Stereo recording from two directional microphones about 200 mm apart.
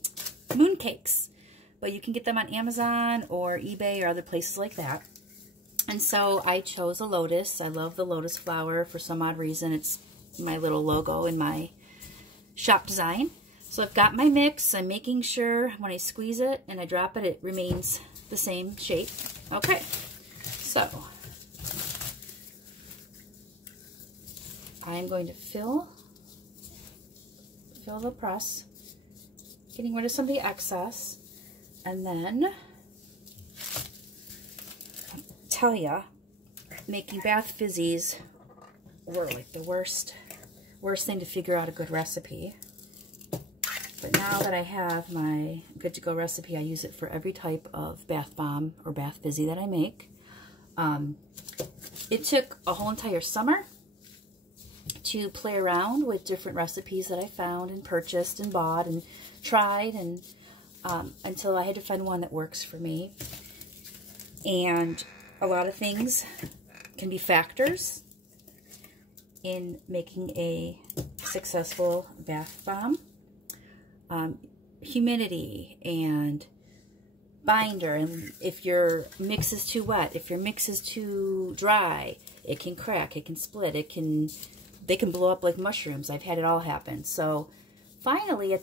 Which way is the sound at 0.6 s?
30° right (ahead or behind).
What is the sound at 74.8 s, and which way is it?
A woman's voice, 35° right (ahead or behind).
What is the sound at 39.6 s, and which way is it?
Speech, 30° right (ahead or behind).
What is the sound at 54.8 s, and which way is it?
Speech, 25° right (ahead or behind).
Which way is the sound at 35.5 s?
35° right (ahead or behind).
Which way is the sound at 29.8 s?
25° right (ahead or behind).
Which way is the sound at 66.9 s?
30° right (ahead or behind).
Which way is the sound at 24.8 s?
30° right (ahead or behind).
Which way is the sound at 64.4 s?
35° right (ahead or behind).